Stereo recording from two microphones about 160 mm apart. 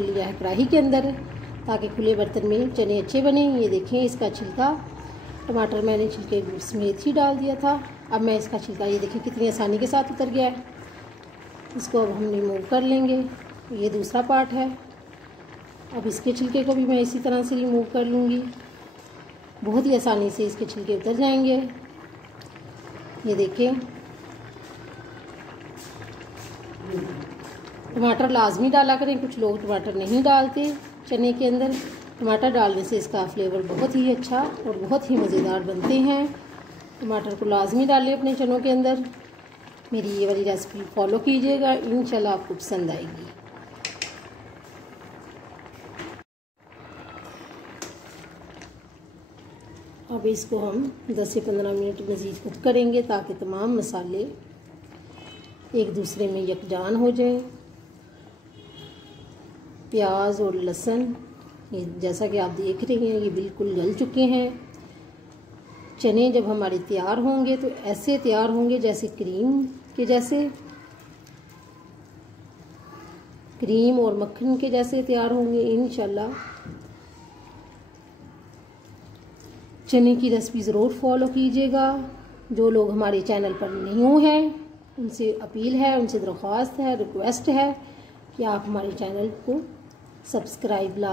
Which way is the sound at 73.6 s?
25° right (ahead or behind).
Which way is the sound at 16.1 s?
25° right (ahead or behind).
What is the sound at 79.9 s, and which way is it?
A woman's voice, 25° right (ahead or behind).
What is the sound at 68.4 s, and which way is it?
A woman's voice, 30° right (ahead or behind).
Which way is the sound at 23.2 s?
25° right (ahead or behind).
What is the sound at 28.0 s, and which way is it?
A woman's voice, 30° right (ahead or behind).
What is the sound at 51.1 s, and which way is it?
A woman's voice, 35° right (ahead or behind).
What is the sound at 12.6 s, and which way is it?
A woman's voice, 25° right (ahead or behind).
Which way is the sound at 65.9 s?
30° right (ahead or behind).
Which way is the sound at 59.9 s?
25° right (ahead or behind).